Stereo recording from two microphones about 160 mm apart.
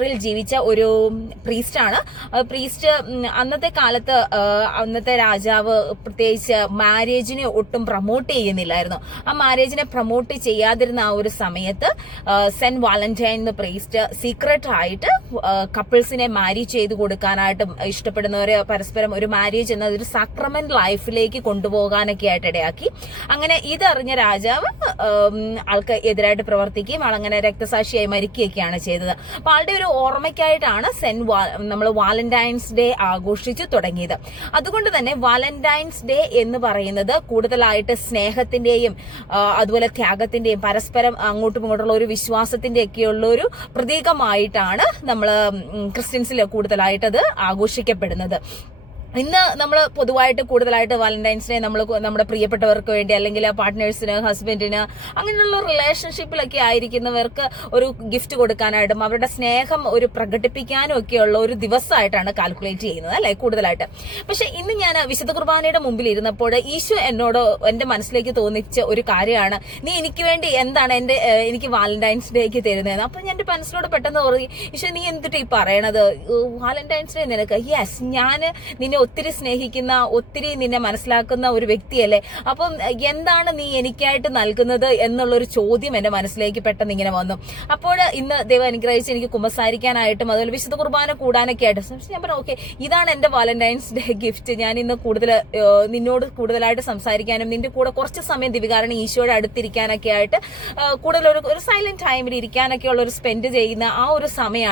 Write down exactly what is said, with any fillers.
ജീവിച്ച ഒരു പ്രീസ്റ്റാണ്. പ്രീസ്റ്റ് അന്നത്തെ കാലത്ത് അന്നത്തെ രാജാവ് പ്രത്യേകിച്ച് മാരേജിനെ ഒട്ടും പ്രൊമോട്ട് ചെയ്യുന്നില്ലായിരുന്നു. ആ മാരേജിനെ പ്രൊമോട്ട് ചെയ്യാതിരുന്ന ആ ഒരു സമയത്ത് സെന്റ് വാലന്റൈൻ എന്ന പ്രീസ്റ്റ് സീക്രട്ട് ആയിട്ട് കപ്പിൾസിനെ മാരി ചെയ്ത് കൊടുക്കാനായിട്ട് ഇഷ്ടപ്പെടുന്നവരെ പരസ്പരം ഒരു മാരേജ് എന്ന ഒരു സാക്രമെന്റ് ലൈഫിലേക്ക് കൊണ്ടുപോകാനൊക്കെ ആയിട്ട് ഇടയാക്കി. അങ്ങനെ ഇതറിഞ്ഞ രാജാവ് ആൾക്ക് എതിരായിട്ട് പ്രവർത്തിക്കുകയും ആളങ്ങനെ രക്തസാക്ഷിയായി മരിക്കുകയൊക്കെയാണ് ചെയ്തത്. അപ്പൊ ആളുടെ ഒരു ഓർമ്മയ്ക്കായിട്ടാണ് സെന്റ് വാ നമ്മൾ വാലന്റൈൻസ് ഡേ ആഘോഷിച്ചു തുടങ്ങിയത്. അതുകൊണ്ട് തന്നെ വാലന്റൈൻസ് ഡേ എന്ന് പറയുന്നത് കൂടുതലായിട്ട് സ്നേഹത്തിന്റെയും അതുപോലെ ത്യാഗത്തിന്റെയും പരസ്പരം അങ്ങോട്ടും ഇങ്ങോട്ടുള്ള ഒരു വിശ്വാസത്തിന്റെ ഒക്കെയുള്ള ഒരു പ്രതീകമായിട്ടാണ് നമ്മൾ ക്രിസ്ത്യൻസിൽ കൂടുതലായിട്ടത് ആഘോഷിക്കപ്പെടുന്നത്. ഇന്ന് നമ്മൾ പൊതുവായിട്ട് കൂടുതലായിട്ട് വാലന്റൈൻസ് ഡേ നമ്മൾ നമ്മുടെ പ്രിയപ്പെട്ടവർക്ക് വേണ്ടി അല്ലെങ്കിൽ പാർട്ട്നേഴ്സിന് ഹസ്ബൻഡിന് അങ്ങനെയുള്ള റിലേഷൻഷിപ്പിലൊക്കെ ആയിരിക്കുന്നവർക്ക് ഒരു ഗിഫ്റ്റ് കൊടുക്കാനായിട്ടും അവരുടെ സ്നേഹം ഒരു പ്രകടിപ്പിക്കാനും ഒക്കെയുള്ള ഒരു ദിവസമായിട്ടാണ് കാൽക്കുലേറ്റ് ചെയ്യുന്നത് അല്ലെ കൂടുതലായിട്ട്. പക്ഷെ ഇന്ന് ഞാൻ വിശുദ്ധ കുർബാനയുടെ മുമ്പിൽ ഇരുന്നപ്പോൾ ഈശോ എന്നോട് എന്റെ മനസ്സിലേക്ക് തോന്നിച്ച ഒരു കാര്യമാണ്, നീ എനിക്ക് വേണ്ടി എന്താണ് എന്റെ എനിക്ക് വാലന്റൈൻസ് ഡേക്ക് തരുന്നതെന്ന്. അപ്പൊ ഞാൻ എന്റെ മനസ്സിലോട് പെട്ടെന്ന് പറഞ്ഞു, ഈശോ നീ എന്തിട്ട് ഈ പറയണത്, വാലന്റൈൻസ് ഡേ നിനക്ക്? യെസ്, ഞാൻ നിന്നെ ഒത്തിരി സ്നേഹിക്കുന്ന ഒത്തിരി നിന്നെ മനസ്സിലാക്കുന്ന ഒരു വ്യക്തിയല്ലേ, അപ്പം എന്താണ് നീ എനിക്കായിട്ട് നൽകുന്നത് എന്നുള്ളൊരു ചോദ്യം എന്റെ മനസ്സിലേക്ക് പെട്ടെന്ന് ഇങ്ങനെ വന്നു. അപ്പോൾ ഇന്ന് ദൈവം അനുഗ്രഹിച്ച് എനിക്ക് കുമ്പസാരിക്കാനായിട്ടും അതുപോലെ വിശുദ്ധ കുർബാന കൂടാനൊക്കെ ആയിട്ട് ഞാൻ പറഞ്ഞു, ഓക്കെ ഇതാണ് എന്റെ വാലന്റൈൻസ് ഡേ ഗിഫ്റ്റ്. ഞാൻ ഇന്ന് കൂടുതൽ നിന്നോട് കൂടുതലായിട്ട് സംസാരിക്കാനും നിന്റെ കൂടെ കുറച്ച് സമയം ദിവികാരണ ഈശോയുടെ അടുത്തിരിക്കാനൊക്കെ ആയിട്ട് കൂടുതൽ ഒരു സൈലന്റ് ടൈമിൽ ഇരിക്കാനൊക്കെ ഉള്ള ഒരു സ്പെൻഡ് ചെയ്യുന്ന ആ ഒരു സമയമാണ്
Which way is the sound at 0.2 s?
30° left (ahead or behind).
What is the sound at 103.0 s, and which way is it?
A woman's voice, 30° left (ahead or behind).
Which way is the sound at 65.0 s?
30° left (ahead or behind).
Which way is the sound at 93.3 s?
25° left (ahead or behind).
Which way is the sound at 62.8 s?
30° left (ahead or behind).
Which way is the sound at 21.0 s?
30° left (ahead or behind).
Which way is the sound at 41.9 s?
25° left (ahead or behind).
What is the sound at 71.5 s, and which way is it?
Speech, 30° left (ahead or behind).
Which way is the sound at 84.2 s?
30° left (ahead or behind).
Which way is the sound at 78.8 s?
30° left (ahead or behind).